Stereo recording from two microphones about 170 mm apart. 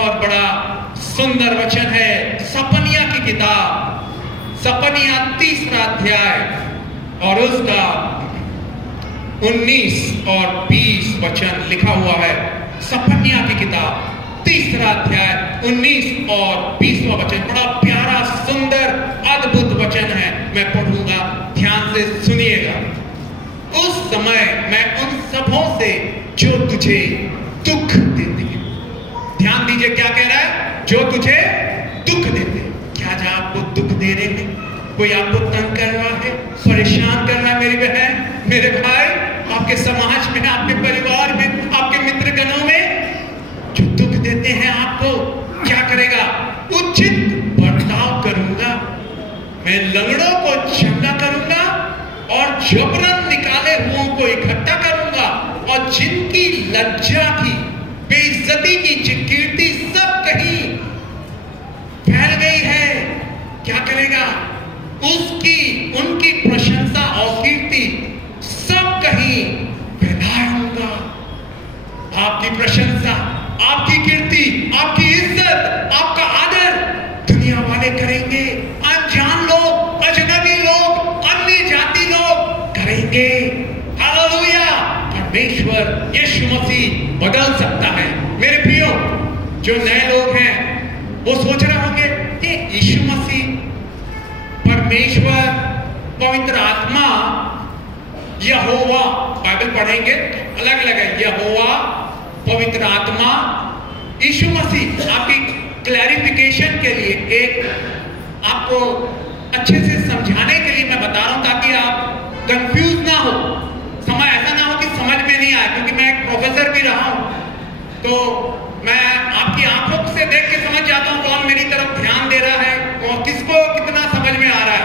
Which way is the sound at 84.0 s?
60° right (ahead or behind).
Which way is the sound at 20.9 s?
65° right (ahead or behind).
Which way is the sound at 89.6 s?
60° right (ahead or behind).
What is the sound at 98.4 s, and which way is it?
A man's voice, 65° right (ahead or behind).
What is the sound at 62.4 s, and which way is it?
Music, 65° right (ahead or behind).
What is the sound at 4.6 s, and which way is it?
Speech, 65° right (ahead or behind).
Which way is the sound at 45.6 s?
65° right (ahead or behind).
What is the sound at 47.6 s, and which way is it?
Music, 65° right (ahead or behind).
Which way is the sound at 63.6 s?
65° right (ahead or behind).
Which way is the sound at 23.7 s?
65° right (ahead or behind).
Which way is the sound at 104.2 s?
65° right (ahead or behind).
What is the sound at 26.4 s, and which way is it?
Music, 60° right (ahead or behind).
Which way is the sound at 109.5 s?
65° right (ahead or behind).